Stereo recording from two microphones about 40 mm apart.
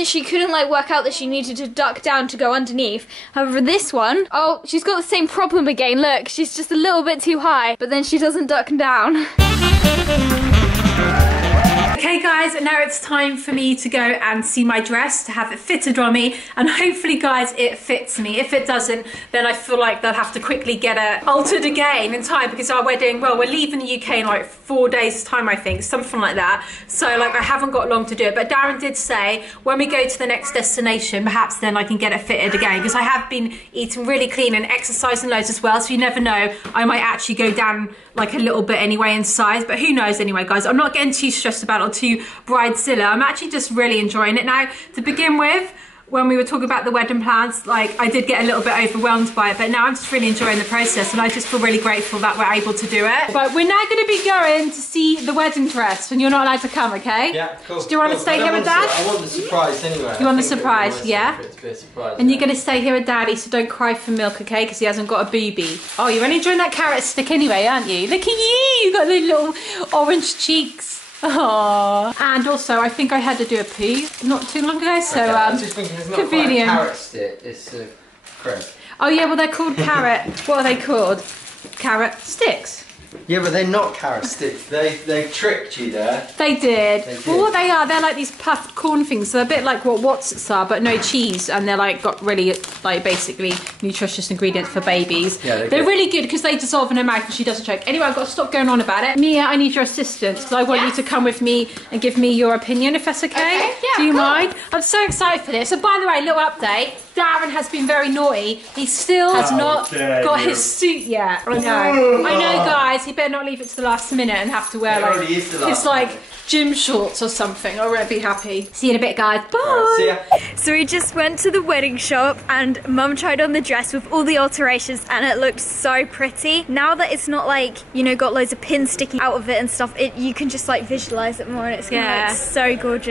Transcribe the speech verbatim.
She couldn't like work out that she needed to duck down to go underneath. However, this one, oh, she's got the same problem again. Look, she's just a little bit too high, but then she doesn't duck down. Okay guys, now it's time for me to go and see my dress to have it fitted on me, and hopefully guys it fits me. If it doesn't, then I feel like they'll have to quickly get it altered again in time, because our wedding, well, we're leaving the U K in like four days time, I think, something like that. So like I haven't got long to do it, but Darren did say when we go to the next destination, perhaps then I can get it fitted again, because I have been eating really clean and exercising loads as well, so you never know, I might actually go down like a little bit anyway in size, but who knows anyway guys. I'm not getting too stressed about it or too bridezilla. I'm actually just really enjoying it. Now to begin with, when we were talking about the wedding plans, like I did get a little bit overwhelmed by it, but now I'm just really enjoying the process, and I just feel really grateful that we're able to do it. But we're now going to be going to see the wedding dress, and you're not allowed to come, okay? Yeah, cool. Do you want cool. to stay here with Dad? I want the surprise anyway. You want the surprise, yeah? For it to be a surprise, and yeah. You're going to stay here with Daddy, so don't cry for milk, okay? Because he hasn't got a booby. Oh, you're only enjoying that carrot stick anyway, aren't you? Look at you! You got the little orange cheeks. Oh, and also I think I had to do a poo not too long ago, so okay, um, I was just thinking it's not convenient. Quite a carrot stick, it's a crepe. Oh yeah, well they're called carrot. What are they called? Carrot sticks. Yeah, but they're not carrot sticks. They they tricked you there. They did. They did. Well, what they are, they're like these puffed corn things. So they're a bit like what Wotsits are, but no cheese, and they're like got really like basically nutritious ingredients for babies. Yeah, they're, they're good. Really good because they dissolve in her mouth and she doesn't choke. Anyway, I've got to stop going on about it. Mia, I need your assistance because I want yeah. you to come with me and give me your opinion, if that's okay. Okay. Yeah. Do you cool. mind? I'm so excited for this. So by the way, little update. Darren has been very naughty. He still has oh, not got you. his suit yet. I know. I know, guys. He better not leave it to the last minute and have to wear like his like gym shorts or something. I won't be happy. See you in a bit, guys. Bye. Right, see ya. So we just went to the wedding shop and Mum tried on the dress with all the alterations and it looked so pretty. Now that it's not like, you know, got loads of pins sticking out of it and stuff, it you can just like visualize it more and it's gonna yeah. look so gorgeous.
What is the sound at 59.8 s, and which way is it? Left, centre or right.
A woman's voice, centre.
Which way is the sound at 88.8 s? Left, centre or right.
Centre.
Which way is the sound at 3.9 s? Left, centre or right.
Centre.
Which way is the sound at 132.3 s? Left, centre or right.
Centre.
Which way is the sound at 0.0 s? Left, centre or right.
Centre.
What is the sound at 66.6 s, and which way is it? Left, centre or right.
Speech, centre.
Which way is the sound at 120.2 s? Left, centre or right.
Centre.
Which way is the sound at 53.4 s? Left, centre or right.
Centre.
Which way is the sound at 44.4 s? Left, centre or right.
Centre.